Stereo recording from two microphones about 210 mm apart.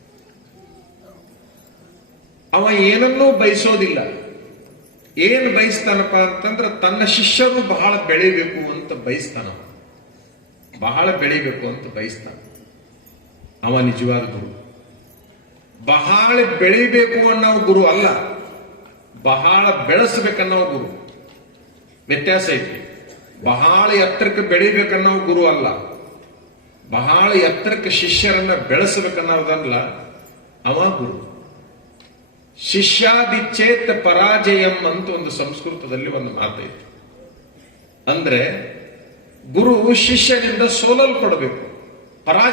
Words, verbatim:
ಅವ ಏನನ್ನೂ ಬಯಸೋದಿಲ್ಲ. ಏನ್ ಬಯಸ್ತಾನಪ್ಪ ಅಂತಂದ್ರೆ ತನ್ನ ಶಿಷ್ಯರು ಬಹಳ ಬೆಳಿಬೇಕು ಅಂತ ಬಯಸ್ತಾನವ, ಬಹಳ ಬೆಳಿಬೇಕು ಅಂತ ಬಯಸ್ತಾನ. ಅವ ನಿಜವಾದ ಗುರು. ಬಹಳ ಬೆಳಿಬೇಕು ಅನ್ನೋ ಗುರು ಅಲ್ಲ, ಬಹಳ ಬೆಳೆಸಬೇಕನ್ನೋ ಗುರು. ವ್ಯತ್ಯಾಸ ಐತಿ. ಬಹಳ ಎತ್ತರಕ್ಕೆ ಬೆಳಿಬೇಕನ್ನೋ ಗುರು ಅಲ್ಲ, ಬಹಳ ಎತ್ತರಕ್ಕೆ ಶಿಷ್ಯರನ್ನ ಬೆಳೆಸಬೇಕನ್ನೋದಲ್ಲ ಅವ ಗುರು. ಶಿಷ್ಯಾದಿಚ್ಛೇತ್ ಪರಾಜಯಂ ಅಂತ ಒಂದು ಸಂಸ್ಕೃತದಲ್ಲಿ ಒಂದು ಮಾತೈತಿ. ಅಂದ್ರೆ ಗುರು ಶಿಷ್ಯನಿಂದ ಸೋಲಲ್ಪಡಬೇಕು, ಪರಾಜಯ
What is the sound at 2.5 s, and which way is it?
A man's voice, 55° left (ahead or behind).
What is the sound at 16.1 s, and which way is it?
A man's voice, 55° left (ahead or behind).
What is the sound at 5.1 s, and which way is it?
A man's voice, 55° left (ahead or behind).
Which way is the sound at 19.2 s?
55° left (ahead or behind).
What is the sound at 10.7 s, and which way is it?
A man's voice, 55° left (ahead or behind).